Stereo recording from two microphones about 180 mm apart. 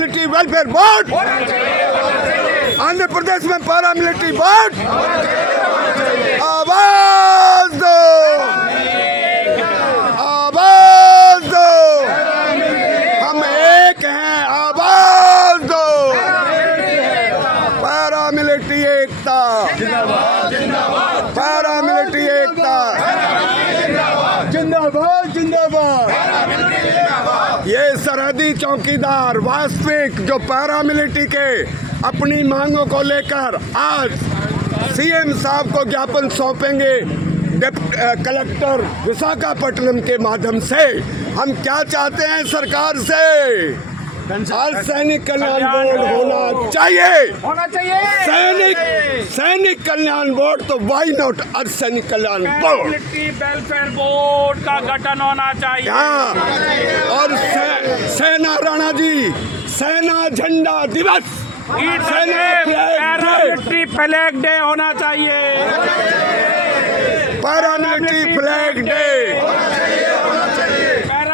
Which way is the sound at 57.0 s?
30° right (ahead or behind).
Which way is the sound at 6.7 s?
15° right (ahead or behind).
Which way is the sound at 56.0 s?
25° right (ahead or behind).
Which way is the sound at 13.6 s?
30° right (ahead or behind).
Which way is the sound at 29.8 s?
5° right (ahead or behind).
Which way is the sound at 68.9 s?
Centre (ahead or behind).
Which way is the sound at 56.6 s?
50° right (ahead or behind).